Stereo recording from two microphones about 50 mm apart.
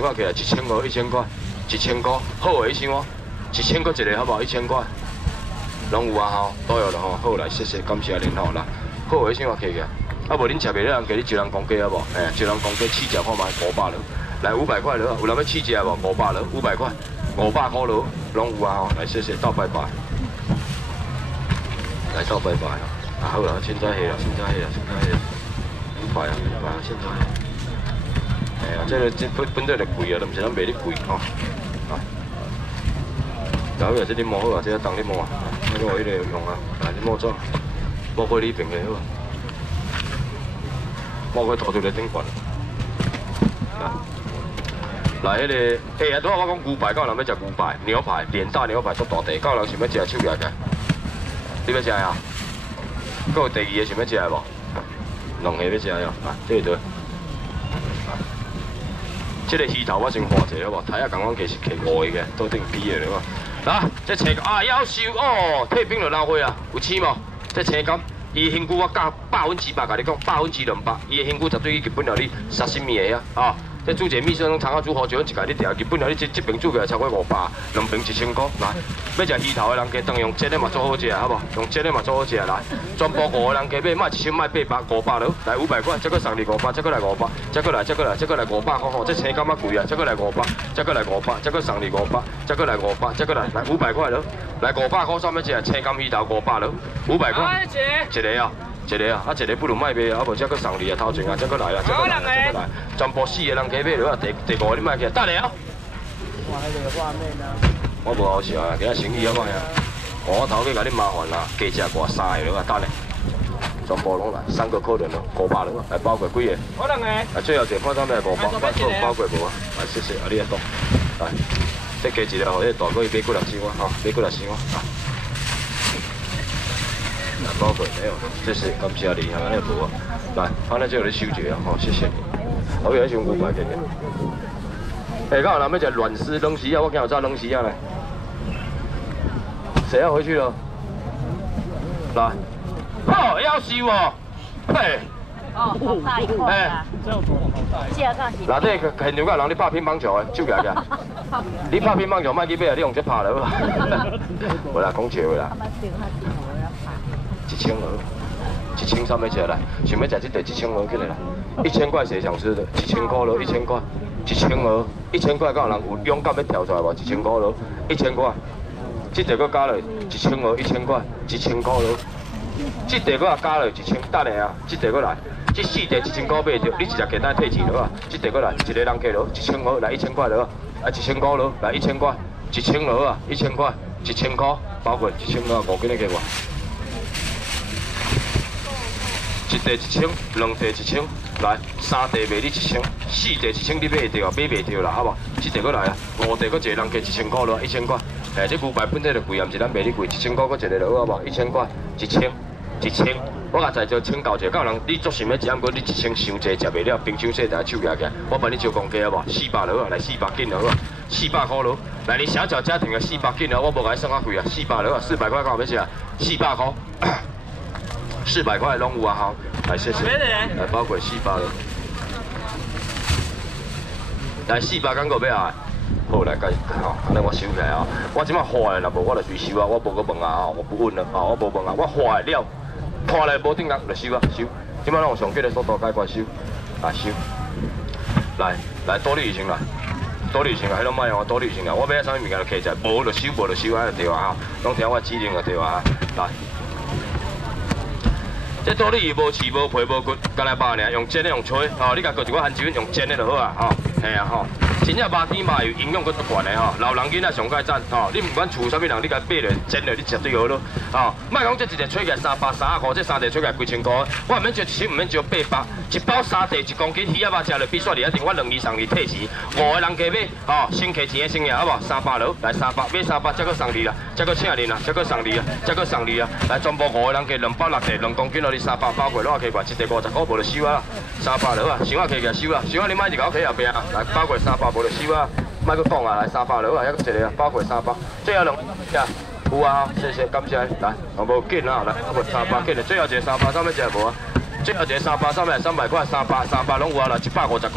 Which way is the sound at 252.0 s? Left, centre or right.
Centre.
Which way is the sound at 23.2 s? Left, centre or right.
Centre.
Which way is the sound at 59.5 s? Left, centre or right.
Centre.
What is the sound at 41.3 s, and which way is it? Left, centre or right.
Speech, centre.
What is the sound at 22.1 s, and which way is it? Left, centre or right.
Speech, centre.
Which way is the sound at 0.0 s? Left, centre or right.
Centre.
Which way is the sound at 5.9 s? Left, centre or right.
Centre.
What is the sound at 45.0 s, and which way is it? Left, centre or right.
Speech, centre.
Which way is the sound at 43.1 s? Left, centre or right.
Centre.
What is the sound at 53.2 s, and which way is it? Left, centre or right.
Speech, centre.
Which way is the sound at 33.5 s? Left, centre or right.
Centre.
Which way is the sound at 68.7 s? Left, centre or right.
Centre.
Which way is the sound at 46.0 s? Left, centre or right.
Centre.